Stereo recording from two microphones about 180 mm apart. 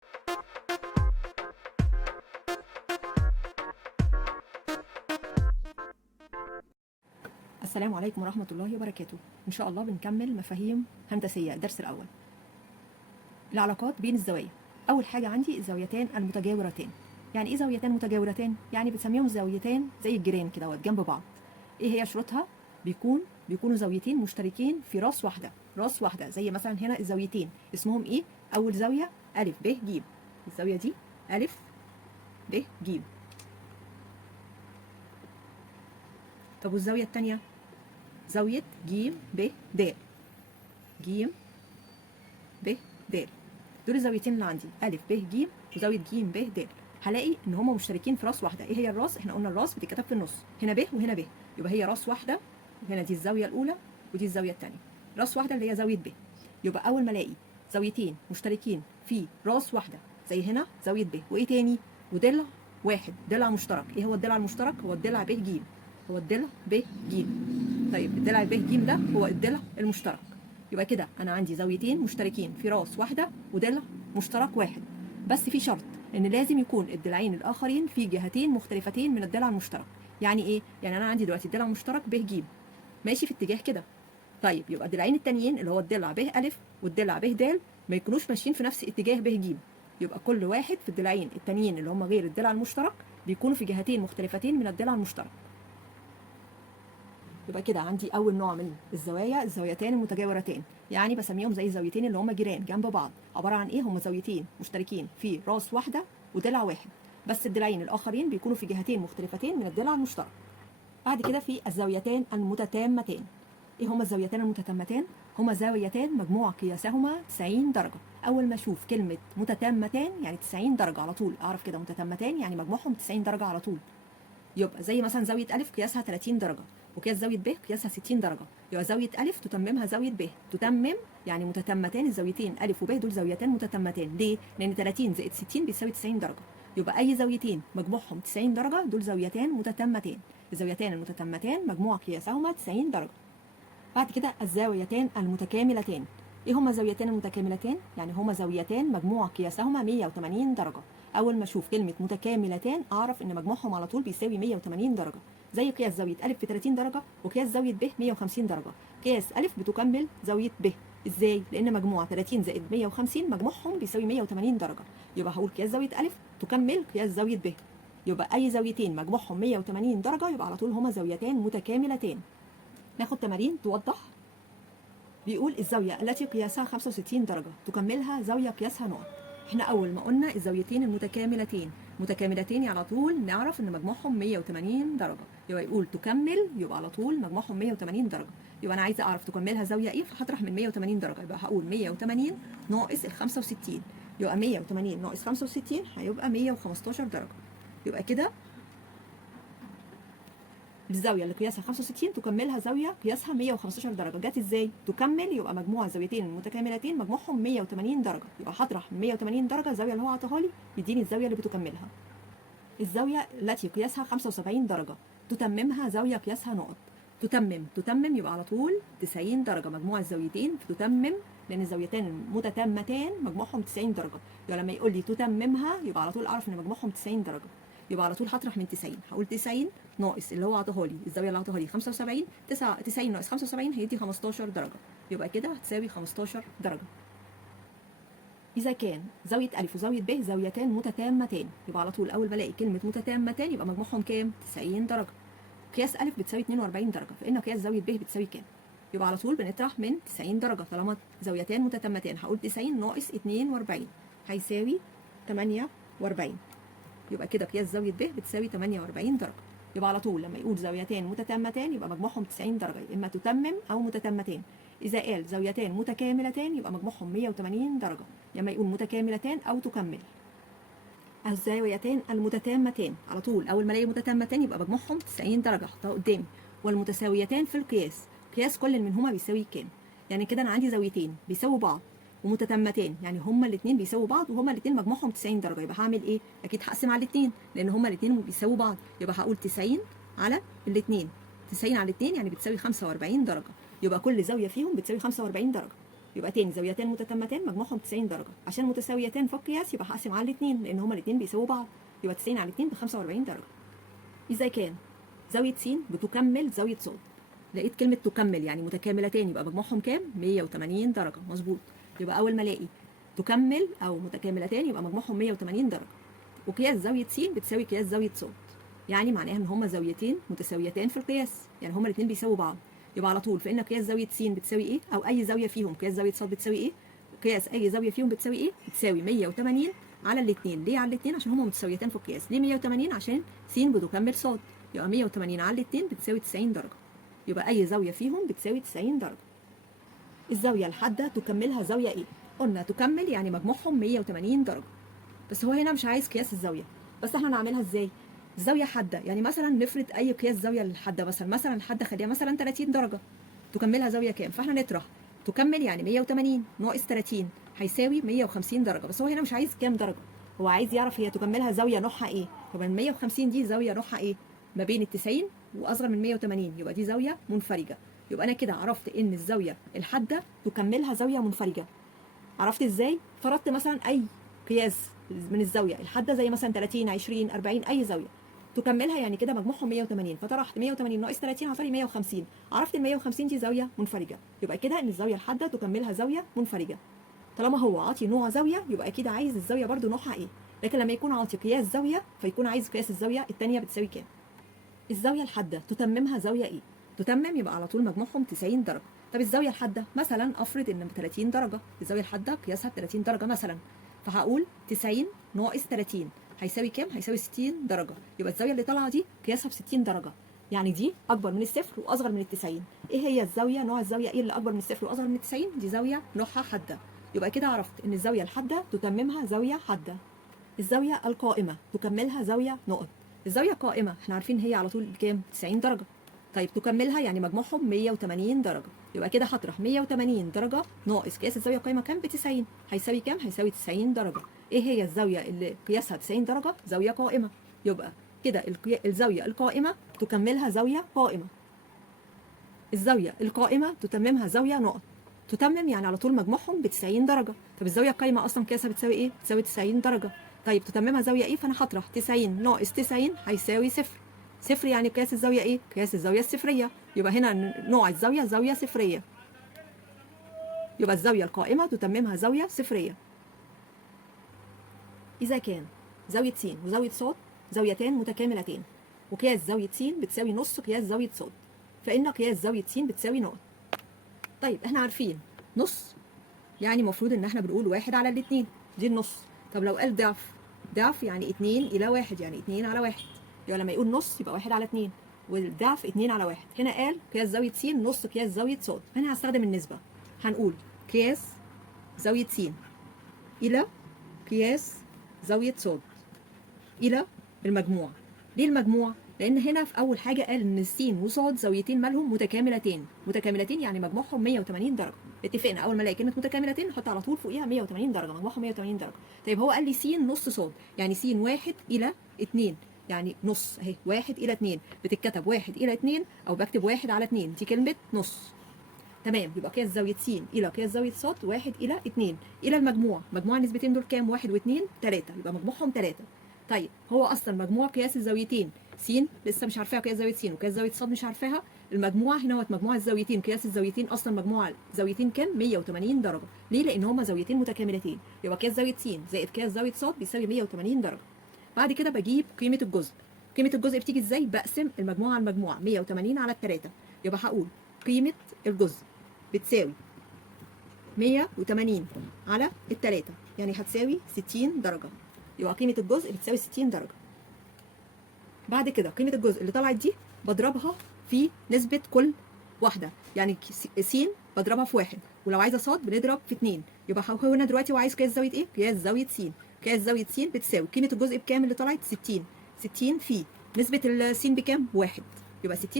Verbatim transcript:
السلام عليكم ورحمة الله وبركاته. إن شاء الله بنكمل مفاهيم هندسية الدرس الأول. العلاقات بين الزوايا. أول حاجة عندي الزاويتان المتجاورتان. يعني إيه زاويتان متجاورتان؟ يعني بتسميهم زاويتان زي الجيران كده جنب بعض. إيه هي شروطها؟ بيكون بيكونوا زاويتين مشتركين في راس واحدة، راس واحدة زي مثلا هنا الزاويتين اسمهم إيه؟ أول زاوية ألف ب ج. الزاوية دي ألف ب ج. طب والزاوية التانية؟ زاوية ج ب د. ج ب د. دول الزاويتين اللي عندي ألف ب ج وزاوية ج ب د. هلاقي إن هما مشتركين في راس واحدة. إيه هي الراس؟ إحنا قلنا الراس بتتكتب في النص، هنا ب وهنا ب، يبقى هي راس واحدة، وهنا دي الزاوية الأولى ودي الزاوية التانية. راس واحدة اللي هي زاوية ب. يبقى أول ما ألاقي زاويتين مشتركين في راس واحدة زي هنا زاوية ب، وإيه تاني؟ وضلع واحد، ضلع مشترك. إيه هو الضلع المشترك؟ هو الضلع ب ج. هو الضلع ب ج. طيب الضلع ب ج ده هو الضلع المشترك. يبقى كده انا عندي زاويتين مشتركين في راس واحده وضلع مشترك واحد، بس في شرط ان لازم يكون الضلعين الاخرين في جهتين مختلفتين من الضلع المشترك. يعني ايه؟ يعني انا عندي دلوقتي الضلع المشترك ب ج ماشي في اتجاه كده. طيب يبقى الضلعين التانيين اللي هو الضلع ب ا والضلع ب د ما يكونوش ماشيين في نفس اتجاه ب ج. يبقى كل واحد في الضلعين التانيين اللي هم غير الضلع المشترك بيكونوا في جهتين مختلفتين من الضلع المشترك. يبقى كده عندي اول نوع من الزوايا الزاويتان المتجاورتان، يعني بسميهم زي الزاويتين اللي هم جيران جنب بعض. عباره عن ايه؟ هم زاويتين مشتركين في راس واحده وضلع واحد، بس الضلعين الاخرين بيكونوا في جهتين مختلفتين من الضلع المشترك. بعد كده في الزاويتان المتتامتان. ايه هما الزاويتان المتتامتان؟ هما زاويتان مجموع قياسهما تسعين درجه. اول ما اشوف كلمه متتامتان يعني تسعين درجه على طول اعرف كده متتامتان يعني مجموعهم تسعين درجه على طول. يبقى زي مثلا زاويه ا قياسها ثلاثين درجه، وقياس زاويه ب قياسها ستين درجه، يبقى زاويه ا تتممها زاويه ب. تتمم يعني متتامتان. الزاويتين ا وب دول زاويتان متتامتان. ليه؟ لان ثلاثين زائد ستين بيساوي تسعين درجه. يبقى اي زاويتين مجموعهم تسعين درجه دول زاويتان متتامتان. الزاويتان المتتامتان مجموع قياسهما تسعين درجه. بعد كده الزاويتان المتكاملتان. ايه هما الزاويتان المتكاملتان؟ يعني هما زاويتان مجموع قياسهما مية وثمانين درجه. اول ما اشوف كلمه متكاملتان اعرف ان مجموعهم على طول بيساوي مية وثمانين درجه، زي قياس زاويه ا في ثلاثين درجه وقياس زاويه ب مية وخمسين درجه. قياس ا بتكمل زاويه ب. ازاي؟ لان مجموع ثلاثين زائد مية وخمسين مجموعهم بيساوي مية وثمانين درجه. يبقى هقول قياس زاويه الف تكمل قياس زاويه ب، يبقى اي زاويتين مجموعهم مية وتمانين درجه يبقى على طول هما زاويتان متكاملتان. ناخد تمارين توضح. بيقول الزاويه التي قياسها خمسة وستين درجه تكملها زاويه قياسها نقط. احنا اول ما قلنا الزاويتين المتكاملتين متكاملتين على طول نعرف ان مجموعهم مية وتمانين درجه، يبقى يقول تكمل يبقى على طول مجموعهم مية وتمانين درجه. يبقى انا عايزه اعرف تكملها زاويه ايه، فهطرح من مية وتمانين درجه، يبقى هقول مية وتمانين ناقص ال خمسة وستين، يبقى مية وتمانين ناقص خمسة وستين هيبقى مية وخمستاشر درجه. يبقى كده الزاويه اللي قياسها خمسة وستين تكملها زاويه قياسها مية وخمستاشر درجه. جت ازاي؟ تكمل يبقى مجموع الزاويتين المتكاملتين مجموعهم مية وتمانين درجه، يبقى هطرح من مية وتمانين درجه الزاويه اللي هو عطاها لي يديني الزاويه اللي بتكملها. الزاويه التي قياسها خمسة وسبعين درجه تتممها زاويه قياسها نقط. تتمم تتمم يبقى على طول تسعين درجه، مجموع الزاويتين فتتمم لان الزاويتين المتتامتان مجموعهم تسعين درجه، يبقى لما يقول لي تتممها يبقى على طول اعرف ان مجموعهم تسعين درجه، يبقى على طول هطرح من تسعين، هقول تسعين ناقص اللي هو عطاها لي الزاويه اللي عطاها لي خمسة وسبعين، تسعين ناقص خمسة وسبعين هيدي خمستاشر درجه، يبقى كده هتساوي خمستاشر درجه. اذا كان زاويه الف وزاويه ب زاويتان متتامتان يبقى على طول اول ما الاقي كلمه متتامتان يبقى مجموعهم كام؟ تسعين درجه. قياس الف بتساوي اتنين واربعين درجه، فان قياس زاويه ب بتساوي كام؟ يبقى على طول بنطرح من تسعين درجه، طالما زاويتان متتامتان هقول تسعين ناقص اتنين واربعين هيساوي تمانية واربعين، يبقى كده قياس زاويه ب بتساوي تمانية واربعين درجه. يبقى على طول لما يقول زاويتان متتامتان يبقى مجموعهم تسعين درجه، اما تتمم او متتامتان. اذا قال زاويتان متكاملتان يبقى مجموعهم مية وتمانين درجه، لما يقول متكاملتان او تكمل. الزاويتان المتتامتان على طول اول ما الاقي متتامتان يبقى مجموعهم تسعين درجه احطها قدامي. والمتساويتان في القياس قياس كل منهما بيساوي كام؟ يعني كده انا عندي زاويتين بيساووا بعض ومتتامتان، يعني هما الاثنين بيساووا بعض وهما الاثنين مجموعهم تسعين درجه، يبقى هعمل ايه؟ اكيد هقسم على الاثنين لان هما الاثنين بيساووا بعض، يبقى هقول تسعين على الاثنين، تسعين على الاثنين يعني بتساوي خمسة واربعين درجه، يبقى كل زاويه فيهم بتساوي خمسة واربعين درجه. يبقى تاني زاويتان متتامتان مجموعهم تسعين درجه، عشان متساويتان في القياس يبقى هقسم على الاثنين لان هما الاثنين بيساووا بعض، يبقى تسعين على الاثنين ب خمسة واربعين درجه. إذا كان زاوية س بتكمل زاوية ص، لقيت كلمة تكمل يعني متكاملتان يبقى مجموعهم كام؟ مية وتمانين درجة، مظبوط. يبقى أول ما ألاقي تكمل أو متكاملتان يبقى مجموعهم مية وتمانين درجة. وقياس زاوية س بتساوي قياس زاوية ص، يعني معناها إن هما زاويتين متساويتان في القياس، يعني هما الاتنين بيساووا بعض. يبقى على طول فإن قياس زاوية س بتساوي إيه؟ أو أي زاوية فيهم قياس زاوية ص بتساوي إيه؟ قياس أي زاوية فيهم بتساوي إيه؟ بتساوي مية وتمانين على الاتنين. ليه على الاتنين؟ عشان هما متساويتان في القياس. ليه مية وتمانين؟ عشان س بتكمل ص، يبقى مية وتمانين على الاتنين بتساوي تسعين درجة. يبقى أي زاوية فيهم بتساوي تسعين درجة. الزاوية الحادة تكملها زاوية إيه؟ قلنا تكمل يعني مجموعهم مية وتمانين درجة. بس هو هنا مش عايز قياس الزاوية، بس احنا هنعملها ازاي؟ الزاوية حادة، يعني مثلا نفرض أي قياس زاوية للحادة، مثلا مثلا الحادة خليها مثلا تلاتين درجة. تكملها زاوية كام؟ فاحنا نطرح تكمل يعني مية وتمانين ناقص تلاتين هيساوي مية وخمسين درجة. بس هو هنا مش عايز كام درجة، هو عايز يعرف هي تكملها زاوية نوعها إيه. يبقى مية وخمسين دي زاوية نوعها إيه؟ ما بين التسعين وأصغر من مية وتمانين، يبقى دي زاوية منفرجة. يبقى أنا كده عرفت إن الزاوية الحادة تكملها زاوية منفرجة. عرفت إزاي؟ فرضت مثلا أي قياس من الزاوية الحادة زي مثلا تلاتين عشرين أربعين أي زاوية تكملها، يعني كده مجموعهم مية وتمانين، فطرحت مية وتمانين ناقص تلاتين هطلع مية وخمسين، عرفت ال مية وخمسين دي زاوية منفرجة. يبقى كده إن الزاوية الحادة تكملها زاوية منفرجة. طالما هو عاطي نوع زاوية يبقى أكيد عايز الزاوية برضو نوعها إيه. لكن لما يكون عاطي قياس زاوية فيكون عايز قياس الزاوية التانية بتساوي كام. الزاوية الحادة تتممها زاوية إيه؟ تتمم يبقى على طول مجموعهم تسعين درجة. طب الزاوية الحادة مثلا أفرض إن تلاتين درجة، الزاوية الحادة قياسها تلاتين درجة مثلا، فهقول تسعين ناقص تلاتين هيساوي كام؟ هيساوي ستين درجة. يبقى الزاوية اللي طالعة دي قياسها ب ستين درجة، يعني دي أكبر من الصفر وأصغر من التسعين. إيه هي الزاوية؟ نوع الزاوية إيه اللي أكبر من الصفر وأصغر من التسعين؟ دي زاوية نوعها حادة. يبقى كده عرفت إن الزاوية الحادة تتممها زاوية حادة. الزاوية القائمة تكملها زاوية نقط. الزاوية القائمة احنا عارفين هي على طول بكام؟ تسعين درجة. طيب تكملها يعني مجموعهم مية وتمانين درجة. يبقى كده هطرح مية وتمانين درجة ناقص قياس الزاوية القائمة كام؟ ب تسعين، هيساوي كام؟ هيساوي تسعين درجة. ايه هي الزاوية اللي قياسها تسعين درجة؟ زاوية قائمة. يبقى كده الزاوية القائمة تكملها زاوية قائمة. الزاوية القائمة تتممها زاوية نقط. تتمم يعني على طول مجموعهم ب تسعين درجة. طب الزاوية القائمة أصلا قياسها بتساوي إيه؟ بتساوي تسعين درجة. طيب تتممها زاوية إيه؟ فأنا هطرح تسعين ناقص تسعين هيساوي صفر. صفر يعني قياس الزاوية إيه؟ قياس الزاوية الصفرية. يبقى هنا نوع الزاوية زاوية صفرية. يبقى الزاوية القائمة تتممها زاوية صفرية. إذا كان زاوية س وزاوية ص زاويتان متكاملتين، وقياس زاوية س بتساوي نص قياس زاوية ص، فإن قياس زاوية س بتساوي نقط. طيب إحنا عارفين نص يعني المفروض إن إحنا بنقول واحد على الاتنين، دي النص. طب لو قال ضعف، ضعف يعني اتنين إلى واحد، يعني اتنين على واحد. يبقى لما يقول نص يبقى واحد على اتنين، والضعف اتنين على واحد. هنا قال قياس زاوية س نص قياس زاوية ص. أنا هستخدم النسبة، هنقول قياس زاوية س إلى قياس زاوية ص إلى المجموع. ليه المجموع؟ لأن هنا في أول حاجة قال إن س وص زاويتين مالهم متكاملتين، متكاملتين يعني مجموعهم مية وتمانين درجة. اتفقنا أول ما الاقي كلمة متكاملتين نحط على طول فوقيها مية وتمانين درجة، مجموعهم مية وتمانين درجة. طيب هو قال لي س نص ص، يعني س واحد إلى اتنين، يعني نص أهي واحد إلى اتنين، بتتكتب واحد إلى اتنين أو بكتب واحد على اتنين، دي كلمة نص. تمام، يبقى قياس زاوية س إلى قياس زاوية ص واحد إلى اتنين إلى المجموع. مجموع النسبتين دول كام؟ واحد واتنين تلاتة، يبقى مجموعهم تلاتة. طيب هو أصلا مجموع قياس الزاويتين س لسه مش عارفاها قياس زاوية س، وقياس زاوية ص مش عارفاها. المجموع هنا هو مجموع الزاويتين، قياس الزاويتين أصلا مجموع الزاويتين كام؟ مية وتمانين درجة. ليه؟ لأن هما زاويتين متكاملتين. يبقى قياس زاوية س زائد قياس زاوية ص بيساوي مية وتمانين درجة. بعد كده بجيب قيمة الجزء. قيمة الجزء بتيجي ازاي؟ بقسم المجموع على المجموع، مية وتمانين على التلاتة. يبقى هقول قيمة الجزء بتساوي مية وتمانين على التلاتة، يعني هتساوي ستين درجة. يبقى قيمة الجزء بتساوي ستين درجة. بعد كده قيمة الجزء اللي طلعت دي بضربها في نسبة كل واحدة، يعني س بضربها في واحد، ولو عايزة ص بنضرب في اتنين. يبقى هو هنا دلوقتي هو عايز قياس زاوية ايه؟ قياس زاوية س. قياس زاوية س بتساوي قيمة الجزء بكام اللي طلعت؟ ستين. ستين في نسبة الس بكام؟ واحد، يبقى ستين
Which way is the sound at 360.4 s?
40° right (ahead or behind).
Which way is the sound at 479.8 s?
60° right (ahead or behind).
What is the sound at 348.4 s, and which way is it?
Speech, 55° right (ahead or behind).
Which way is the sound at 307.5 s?
60° right (ahead or behind).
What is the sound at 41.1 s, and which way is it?
Speech, 55° right (ahead or behind).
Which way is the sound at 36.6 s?
55° right (ahead or behind).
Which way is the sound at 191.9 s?
55° right (ahead or behind).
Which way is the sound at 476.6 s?
60° right (ahead or behind).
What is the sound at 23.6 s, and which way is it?
A woman's voice, 50° right (ahead or behind).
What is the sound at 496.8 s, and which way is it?
Speech, 55° right (ahead or behind).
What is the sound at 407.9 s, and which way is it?
A woman's voice, 50° right (ahead or behind).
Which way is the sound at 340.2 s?
35° right (ahead or behind).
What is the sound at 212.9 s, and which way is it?
Speech, 40° right (ahead or behind).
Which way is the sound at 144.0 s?
35° right (ahead or behind).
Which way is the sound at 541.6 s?
55° right (ahead or behind).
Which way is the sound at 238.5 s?
40° right (ahead or behind).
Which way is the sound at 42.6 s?
55° right (ahead or behind).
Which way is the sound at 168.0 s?
35° right (ahead or behind).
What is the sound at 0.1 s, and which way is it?
Music, centre (ahead or behind).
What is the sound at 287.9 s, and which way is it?
Speech, 65° right (ahead or behind).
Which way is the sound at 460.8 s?
55° right (ahead or behind).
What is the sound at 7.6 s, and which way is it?
A woman's voice, 35° right (ahead or behind).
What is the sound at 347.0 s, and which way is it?
A woman's voice, 25° right (ahead or behind).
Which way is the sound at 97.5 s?
35° right (ahead or behind).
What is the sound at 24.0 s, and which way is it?
Speech, 50° right (ahead or behind).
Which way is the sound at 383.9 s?
40° right (ahead or behind).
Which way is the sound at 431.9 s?
50° right (ahead or behind).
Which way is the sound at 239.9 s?
40° right (ahead or behind).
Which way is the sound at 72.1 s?
50° right (ahead or behind).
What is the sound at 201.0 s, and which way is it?
Speech, 45° right (ahead or behind).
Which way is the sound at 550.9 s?
55° right (ahead or behind).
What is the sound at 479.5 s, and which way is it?
Speech, 60° right (ahead or behind).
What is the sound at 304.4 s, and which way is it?
Speech, 45° right (ahead or behind).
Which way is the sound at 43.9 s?
55° right (ahead or behind).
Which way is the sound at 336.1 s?
60° right (ahead or behind).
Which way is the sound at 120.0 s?
45° right (ahead or behind).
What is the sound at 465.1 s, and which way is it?
Speech, 45° right (ahead or behind).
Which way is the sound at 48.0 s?
50° right (ahead or behind).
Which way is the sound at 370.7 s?
35° right (ahead or behind).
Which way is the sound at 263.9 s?
45° right (ahead or behind).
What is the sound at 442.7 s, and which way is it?
A woman's voice, 50° right (ahead or behind).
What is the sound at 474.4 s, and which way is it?
Speech, 45° right (ahead or behind).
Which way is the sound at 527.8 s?
55° right (ahead or behind).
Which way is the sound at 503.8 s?
60° right (ahead or behind).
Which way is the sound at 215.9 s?
45° right (ahead or behind).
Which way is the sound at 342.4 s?
50° right (ahead or behind).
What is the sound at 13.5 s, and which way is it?
A woman's voice, 45° right (ahead or behind).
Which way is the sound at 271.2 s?
45° right (ahead or behind).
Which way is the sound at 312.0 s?
55° right (ahead or behind).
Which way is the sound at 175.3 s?
40° right (ahead or behind).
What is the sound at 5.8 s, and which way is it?
Music, 20° right (ahead or behind).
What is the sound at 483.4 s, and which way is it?
A woman's voice, 45° right (ahead or behind).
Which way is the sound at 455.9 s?
55° right (ahead or behind).